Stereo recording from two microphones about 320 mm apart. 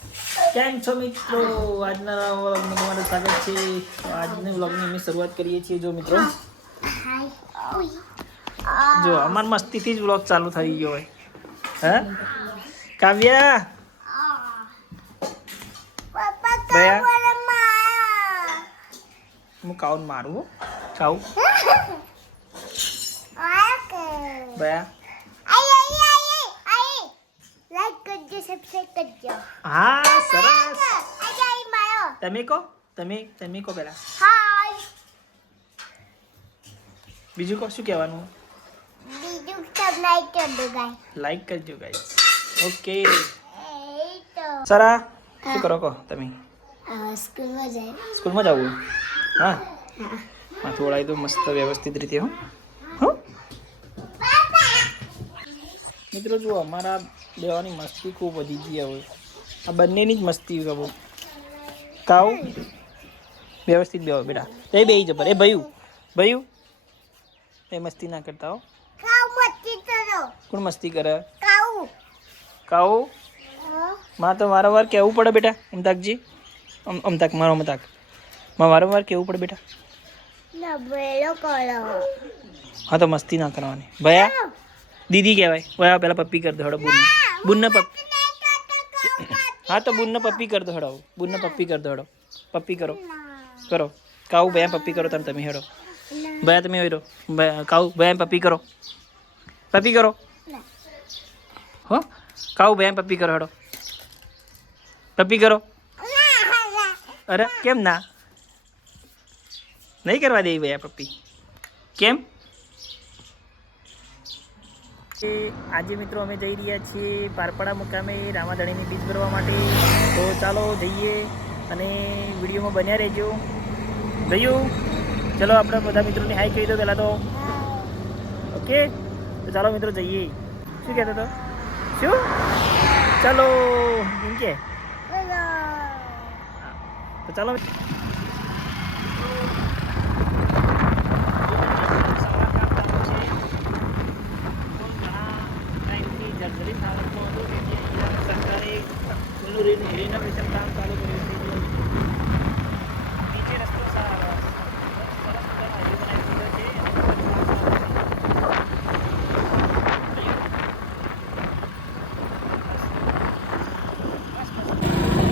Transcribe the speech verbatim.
કેમ છો મિત્રો, આજના વ્લોગમાં તમારું સ્વાગત છે. આજના વ્લોગની અમે શરૂઆત કરીએ છીએ. જો મિત્રો, જો અમાર મસ્તીથી જ વ્લોગ ચાલુ થઈ ગયો હોય. હે કાવ્યા, હું કાઉન મારું કાઉ ભયા હા સરસ. તમે કહો, તમે તમે કહો પેલા. બીજું કહો, શું કહેવાનું? બીજું સબ લાઈક કરજો ગાઈસ. લાઈક કરજો ગાઈસ. ઓકે સરા, શું કરો કહો તમે? સ્કૂલમાં જાય. સ્કૂલમાં જવું? હા માથું ઓળાવી દો મસ્ત વ્યવસ્થિત રીતે. હો હો મિત્રો, જુઓ અમારા બેવાની મસ્તી ખૂબ વધી ગઈ હવે. આ બંનેની જ મસ્તી કહો. કાઉ વ્યવસ્થિત બેહો બેટા. એ બેહી જબર. એ ભયું ભયું એ મસ્તી ના કરતા હો. કોણ મસ્તી કરે? કાઉ કાઉ માં તો વારંવાર કહેવું પડે બેટા. અમતાકજી અમતાક મારો અમતાક માં વારંવાર કહેવું પડે બેટા. હા તો મસ્તી ના કરવાની. ભયા દીદી કહેવાય. વયા પેલા પપ્પી કર દો હડો. બુન બુનને પપ્પી. હા તો બુનને પપ્પી કર દો હડો. બુનને પપ્પી કર દો હડો. પપ્પી કરો કરો. કાઉ ભયા પપ્પી કરો. તમે તમે હેડો. ભયા તમે હેડો. કાઉ ભયા પપ્પી કરો. પપ્પી કરો હો. કાઉ ભયા પપ્પી કરો હડો. પપ્પી કરો. અરે કેમ ના? નહીં કરવા દે ભયા પપ્પી? કેમ? આજે મિત્રો અમે જઈ રહ્યા છીએ પારપડા મુકામે રામાધણીની બીજ ભરવા માટે. તો ચાલો જઈએ અને વિડીયોમાં બન્યા રહેજો. જયું ચલો આપણે બધા મિત્રોને હાઈ કહી દો પહેલાં તો. ઓકે તો ચાલો મિત્રો જઈએ. શું કહેતો હતો? શું ચાલો એમ કે? તો ચાલો રિનોવેશન કામ ચાલુ કર્યું છે. નીચે રસ્તો સારા સરસ હાઈવે બનાવી દીધો છે.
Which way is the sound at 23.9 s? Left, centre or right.
Centre.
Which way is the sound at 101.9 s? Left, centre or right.
Centre.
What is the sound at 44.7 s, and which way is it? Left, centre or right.
Speech, centre.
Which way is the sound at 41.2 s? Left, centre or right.
Centre.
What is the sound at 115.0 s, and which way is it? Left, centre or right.
Speech, centre.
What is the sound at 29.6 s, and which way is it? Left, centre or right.
Speech, centre.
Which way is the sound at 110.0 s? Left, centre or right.
Centre.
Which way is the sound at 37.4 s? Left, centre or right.
Centre.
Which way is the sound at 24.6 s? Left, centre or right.
Centre.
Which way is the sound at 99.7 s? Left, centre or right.
Centre.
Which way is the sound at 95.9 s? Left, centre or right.
Centre.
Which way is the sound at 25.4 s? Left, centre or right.
Centre.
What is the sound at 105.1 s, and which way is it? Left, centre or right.
Babbling, centre.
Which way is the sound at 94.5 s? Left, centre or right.
Centre.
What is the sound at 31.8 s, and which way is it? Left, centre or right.
A child's voice, centre.